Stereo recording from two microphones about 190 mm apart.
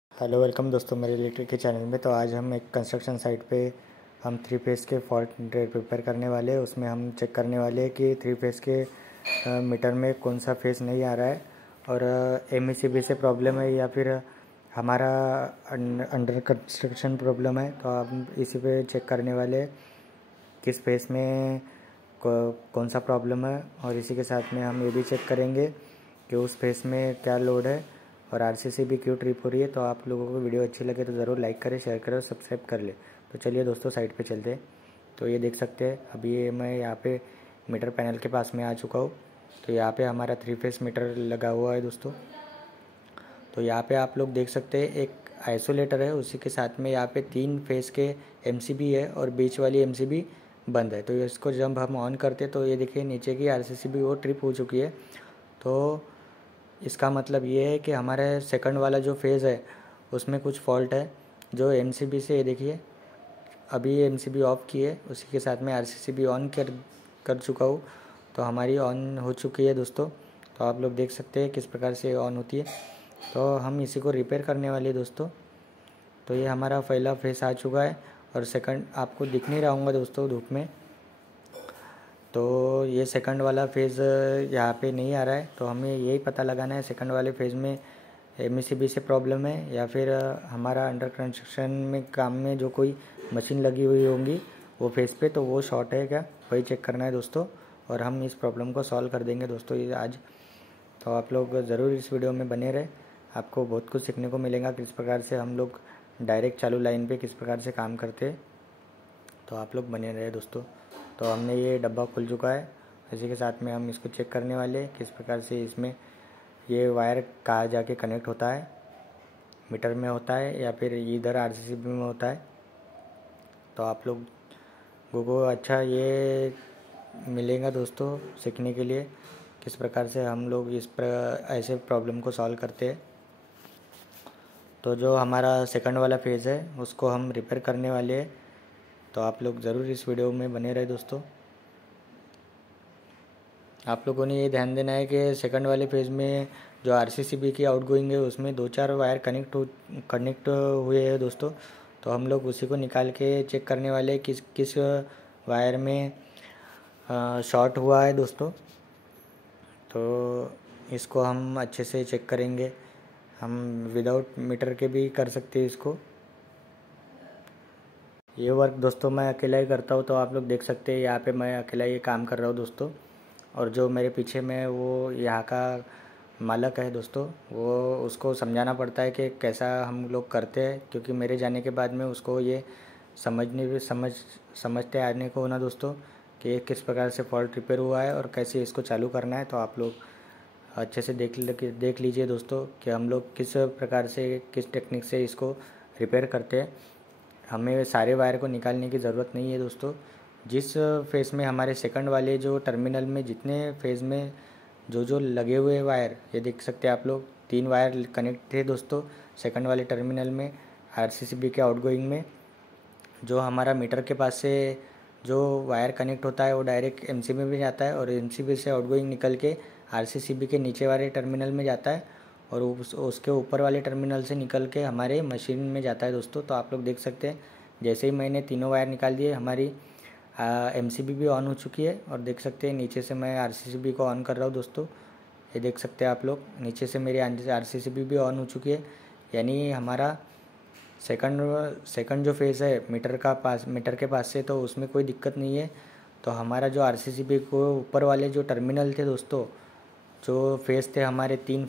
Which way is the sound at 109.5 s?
5° left (ahead or behind).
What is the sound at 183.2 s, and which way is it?
Speech, 5° left (ahead or behind).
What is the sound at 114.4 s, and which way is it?
Speech, 10° left (ahead or behind).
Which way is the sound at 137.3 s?
5° left (ahead or behind).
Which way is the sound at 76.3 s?
5° left (ahead or behind).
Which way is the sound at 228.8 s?
5° left (ahead or behind).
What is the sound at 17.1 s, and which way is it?
Speech, 15° left (ahead or behind).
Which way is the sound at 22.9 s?
10° left (ahead or behind).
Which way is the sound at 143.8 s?
5° left (ahead or behind).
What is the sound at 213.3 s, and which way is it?
Speech, centre (ahead or behind).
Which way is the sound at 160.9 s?
Centre (ahead or behind).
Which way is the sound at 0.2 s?
25° left (ahead or behind).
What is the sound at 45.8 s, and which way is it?
Speech, 5° left (ahead or behind).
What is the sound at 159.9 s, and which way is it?
Speech, 10° left (ahead or behind).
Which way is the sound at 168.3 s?
20° left (ahead or behind).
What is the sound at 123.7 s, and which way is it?
A man's voice, 5° left (ahead or behind).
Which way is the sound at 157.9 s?
15° left (ahead or behind).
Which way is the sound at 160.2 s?
5° left (ahead or behind).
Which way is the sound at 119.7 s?
10° left (ahead or behind).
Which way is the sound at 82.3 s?
5° left (ahead or behind).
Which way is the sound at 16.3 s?
40° left (ahead or behind).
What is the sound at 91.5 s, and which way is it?
Speech, centre (ahead or behind).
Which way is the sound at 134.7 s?
10° left (ahead or behind).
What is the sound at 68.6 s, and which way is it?
Speech, centre (ahead or behind).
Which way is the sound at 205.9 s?
Centre (ahead or behind).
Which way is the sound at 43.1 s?
5° left (ahead or behind).